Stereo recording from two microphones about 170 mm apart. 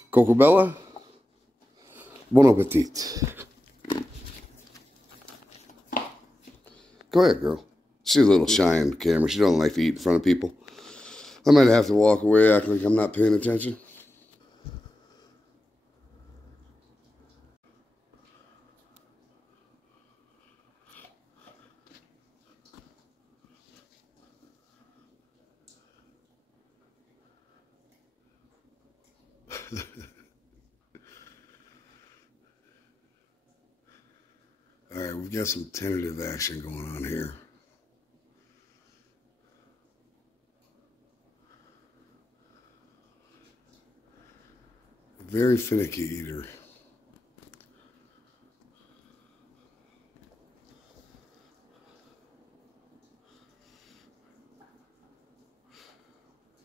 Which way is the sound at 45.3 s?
15° left (ahead or behind).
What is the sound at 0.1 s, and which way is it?
Speech, 10° right (ahead or behind).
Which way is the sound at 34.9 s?
15° left (ahead or behind).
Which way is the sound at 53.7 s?
Centre (ahead or behind).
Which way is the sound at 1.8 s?
15° right (ahead or behind).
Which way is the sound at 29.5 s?
15° left (ahead or behind).